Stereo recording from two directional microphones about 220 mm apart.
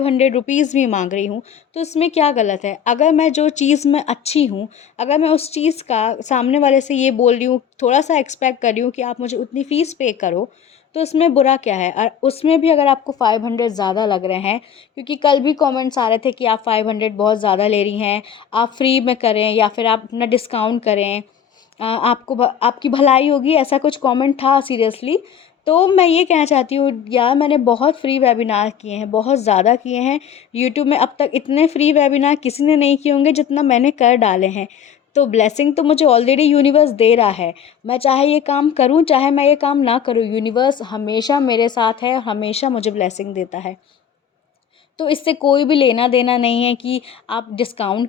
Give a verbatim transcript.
Hundred rupees भी मांग रही हूँ तो उसमें क्या गलत है? अगर मैं जो चीज़ में अच्छी हूँ, अगर मैं उस चीज़ का सामने वाले से ये बोल रही हूँ, थोड़ा सा एक्सपेक्ट कर रही हूँ कि आप मुझे उतनी फ़ीस पे करो, तो उसमें बुरा क्या है? और उसमें भी अगर आपको फाइव हंड्रेड ज़्यादा लग रहे हैं, क्योंकि कल भी कमेंट्स आ रहे थे कि आप फाइव हंड्रेड बहुत ज़्यादा ले रही हैं, आप फ्री में करें या फिर आप अपना डिस्काउंट करें, आपको आपकी भलाई होगी, ऐसा कुछ कमेंट था सीरियसली। तो मैं ये कहना चाहती हूँ यार, मैंने बहुत फ्री वेबिनार किए हैं, बहुत ज़्यादा किए हैं यूट्यूब में। अब तक इतने फ्री वेबिनार किसी ने नहीं किए होंगे जितना मैंने कर डाले हैं। तो ब्लेसिंग तो मुझे ऑलरेडी यूनिवर्स दे रहा है, मैं चाहे ये काम करूँ चाहे मैं ये काम ना करूँ, यूनिवर्स हमेशा मेरे साथ है, हमेशा मुझे ब्लेसिंग देता है। तो इससे कोई भी लेना देना नहीं है कि आप डिस्काउंट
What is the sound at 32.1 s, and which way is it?
A woman's voice, 30° left (ahead or behind).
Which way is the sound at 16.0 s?
25° left (ahead or behind).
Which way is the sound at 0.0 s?
30° left (ahead or behind).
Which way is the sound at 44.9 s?
25° left (ahead or behind).